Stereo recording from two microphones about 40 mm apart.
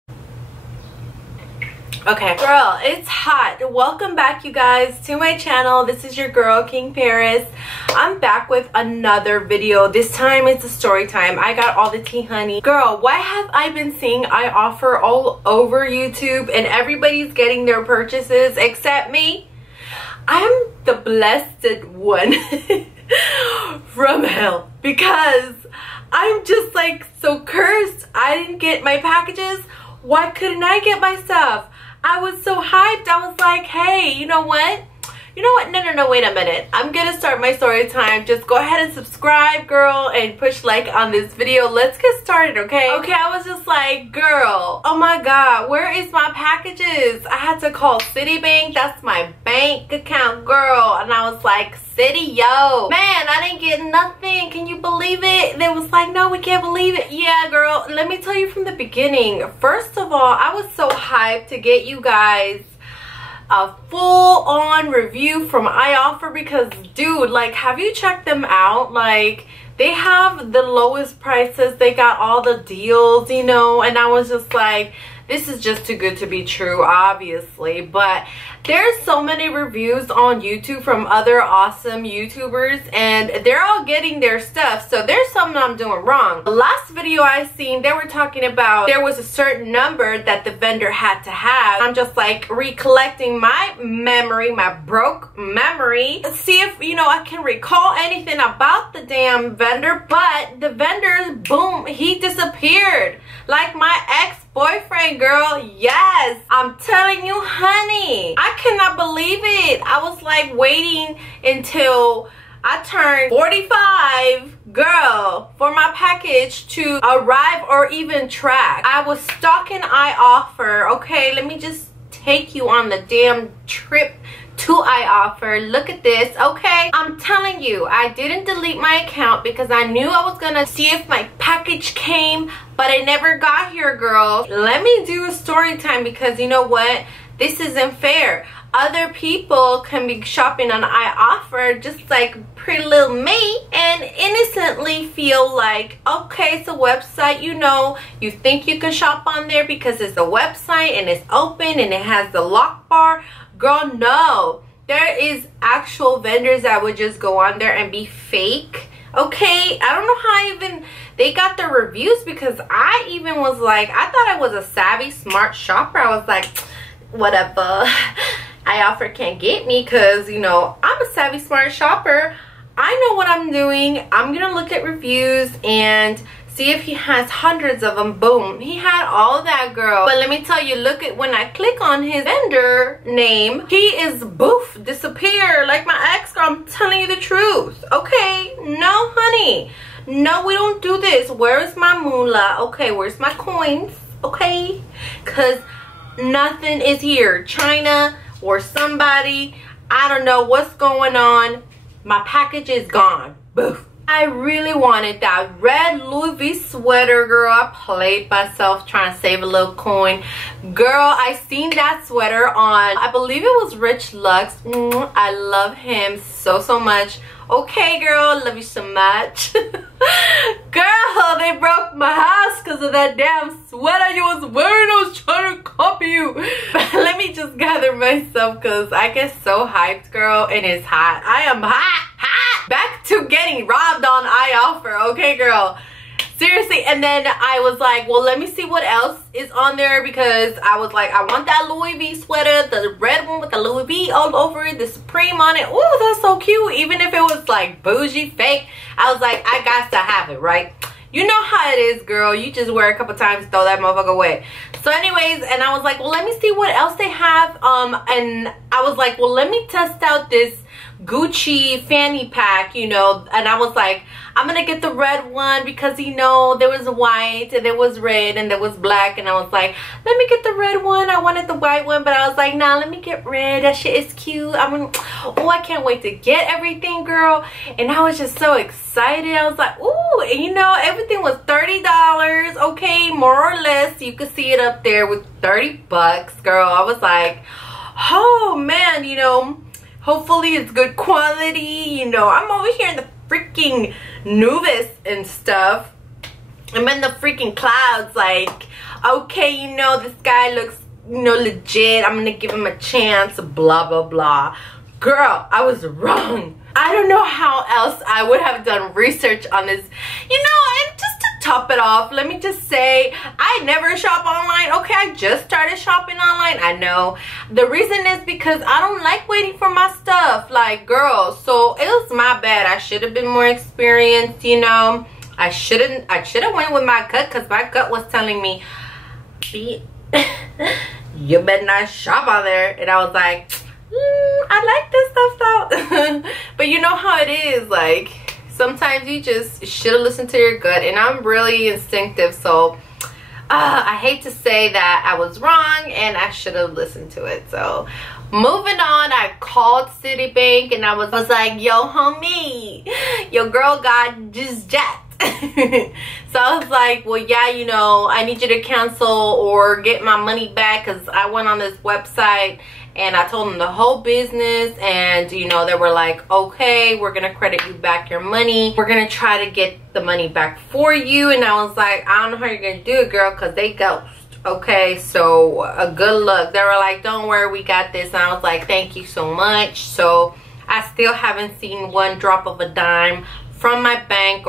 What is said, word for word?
Okay, girl, it's hot. Welcome back, you guys, to my channel. This is your girl, King Paris. I'm back with another video. This time it's a story time. I got all the tea, honey. Girl, what have I been seeing I offer all over YouTube, and everybody's getting their purchases except me? I'm the blessed one from hell, because I'm just like so cursed. I didn't get my packages. Why couldn't I get my stuff? I was so hyped. I was like, hey, you know what? You know what? No, no, no, wait a minute. I'm going to start my story time. Just go ahead and subscribe, girl, and push like on this video. Let's get started, okay? Okay, I was just like, girl, oh my God, where is my packages? I had to call Citibank. That's my bank account, girl. And I was like, Citi, yo. Man, I didn't get nothing. Can you believe it? They was like, no, we can't believe it. Yeah, girl, let me tell you from the beginning. First of all, I was so hyped to get you guys a full-on review from iOffer because, dude, like, have you checked them out? Like, they have the lowest prices. They got all the deals, you know, and I was just like, this is just too good to be true, obviously. But there's so many reviews on YouTube from other awesome YouTubers, and they're all getting their stuff. So there's something I'm doing wrong. The last video I seen, they were talking about there was a certain number that the vendor had to have. I'm just like recollecting my memory, my broke memory. Let's see if, you know, I can recall anything about the damn vendor. But the vendor, boom, he disappeared. Like my ex-boyfriend, girl. Yes, I'm telling you, honey, I cannot believe it. I was like waiting until I turned forty-five, girl, for my package to arrive or even track. I was stalking iOffer. Okay, let me just take you on the damn trip to iOffer. Look at this. Okay, I'm telling you, I didn't delete my account because I knew I was gonna see if my package came, but it never got here, girl. Let me do a story time because you know what? This isn't fair. Other people can be shopping on iOffer just like pretty little me and innocently feel like, okay, it's a website, you know, you think you can shop on there because it's a website and it's open and it has the lock bar. Girl, no. There is actual vendors that would just go on there and be fake. Okay, I don't know how even they got their reviews because I even was like, I thought I was a savvy, smart shopper. I was like, whatever, iOffer can't get me because, you know, I'm a savvy, smart shopper. I know what I'm doing. I'm gonna look at reviews and see if he has hundreds of them. Boom, he had all of that, girl. But let me tell you, look at when I click on his vendor name, he is boof, disappear like my ex, girl. I'm telling you the truth. Okay, no, honey, no, we don't do this. Where is my moolah? Okay, where's my coins? Okay, because nothing is here. China or somebody, I don't know what's going on. My package is gone. Boof. I really wanted that red Louis V sweater, girl. I played myself trying to save a little coin. Girl, I seen that sweater on, I believe it was Rich Lux. Mm, I love him so, so much. Okay, girl, love you so much. Girl, they broke my house because of that damn sweater you was wearing. I was trying to copy you. But let me just gather myself because I get so hyped, girl, and it's hot. I am hot, hot. Back to getting robbed on iOffer, okay, girl. Seriously, and then I was like, well, let me see what else is on there, because I was like, I want that Louis V sweater, the red one with the Louis V all over it, the Supreme on it. Oh, that's so cute. Even if it was like bougie, fake, I was like, I got to have it, right? You know how it is, girl. You just wear a couple times, throw that motherfucker away. So anyways, and I was like, well, let me see what else they have. Um, and I was like, well, let me test out this Gucci fanny pack, you know. And I was like, I'm gonna get the red one because, you know, there was white and there was red and there was black, and I was like, let me get the red one. I wanted the white one, but I was like, nah, let me get red. That shit is cute. I'm mean, oh, I can't wait to get everything, girl. And I was just so excited. I was like, ooh, and you know, everything was thirty dollars, okay, more or less. You could see it up there with thirty bucks, girl. I was like, oh man, you know, hopefully it's good quality. You know, I'm over here in the freaking Nuvis and stuff. I'm in the freaking clouds, like, okay, you know, this guy looks, you know, legit. I'm gonna give him a chance, blah, blah, blah. Girl, I was wrong. I don't know how else I would have done research on this. You know, and just to top it off, let me just say, I never shop online. Okay, I just started shopping online. I know. The reason is because I don't like waiting for my stuff. Like, girl, so it was my bad. I should have been more experienced, you know. I shouldn't, I should have went with my gut, because my gut was telling me, be, you better not shop on there. And I was like, mm, I like this stuff though. But you know how it is, like, sometimes you just should have listened to your gut, and I'm really instinctive, so uh, I hate to say that I was wrong and I should have listened to it. So moving on, I called Citibank and I was, was like, yo homie, your girl got just jacked. So I was like, well, yeah, you know, I need you to cancel or get my money back, because I went on this website and I told them the whole business, and you know, they were like, okay, we're gonna credit you back your money, we're gonna try to get the money back for you. And I was like, I don't know how you're gonna do it, girl, because they ghost. Okay, so a uh, good luck. They were like, don't worry, we got this. And I was like, thank you so much. So I still haven't seen one drop of a dime from my bank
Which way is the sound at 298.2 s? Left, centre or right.
Centre.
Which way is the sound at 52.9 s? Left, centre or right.
Centre.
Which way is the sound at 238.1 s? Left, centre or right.
Left.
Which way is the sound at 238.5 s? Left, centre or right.
Centre.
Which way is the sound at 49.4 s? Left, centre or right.
Centre.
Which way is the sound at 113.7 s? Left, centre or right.
Left.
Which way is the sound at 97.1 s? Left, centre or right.
Centre.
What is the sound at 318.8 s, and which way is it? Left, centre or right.
Speech, centre.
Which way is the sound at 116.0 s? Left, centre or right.
Centre.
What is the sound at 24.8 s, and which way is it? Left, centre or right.
A woman's voice, centre.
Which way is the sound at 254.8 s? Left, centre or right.
Centre.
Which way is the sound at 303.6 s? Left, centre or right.
Left.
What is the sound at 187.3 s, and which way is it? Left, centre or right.
Speech, left.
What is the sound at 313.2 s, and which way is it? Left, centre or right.
A woman's voice, centre.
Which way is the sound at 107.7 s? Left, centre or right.
Left.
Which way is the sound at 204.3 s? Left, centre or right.
Centre.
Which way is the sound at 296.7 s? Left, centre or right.
Centre.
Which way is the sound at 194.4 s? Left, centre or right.
Left.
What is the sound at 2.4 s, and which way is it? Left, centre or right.
Speech, centre.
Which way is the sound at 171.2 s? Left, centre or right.
Centre.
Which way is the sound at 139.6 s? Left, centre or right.
Left.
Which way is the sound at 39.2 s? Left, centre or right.
Centre.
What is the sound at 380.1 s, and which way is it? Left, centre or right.
A woman's voice, centre.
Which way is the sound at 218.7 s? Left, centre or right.
Centre.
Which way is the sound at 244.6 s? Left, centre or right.
Left.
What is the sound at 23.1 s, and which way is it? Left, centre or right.
Gasp, centre.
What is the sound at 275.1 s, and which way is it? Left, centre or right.
A woman's voice, centre.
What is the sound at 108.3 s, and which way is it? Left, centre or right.
A woman's voice, centre.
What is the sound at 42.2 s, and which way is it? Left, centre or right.
Speech, centre.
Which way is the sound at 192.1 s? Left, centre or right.
Left.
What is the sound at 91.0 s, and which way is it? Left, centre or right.
A woman's voice, centre.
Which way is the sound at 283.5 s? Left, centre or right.
Left.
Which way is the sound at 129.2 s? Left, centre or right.
Centre.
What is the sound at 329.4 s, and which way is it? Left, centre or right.
Speech, left.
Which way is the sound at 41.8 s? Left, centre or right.
Left.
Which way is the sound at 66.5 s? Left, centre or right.
Left.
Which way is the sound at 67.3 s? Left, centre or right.
Centre.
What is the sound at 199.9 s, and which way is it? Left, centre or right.
Speech, centre.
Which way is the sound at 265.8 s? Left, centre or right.
Centre.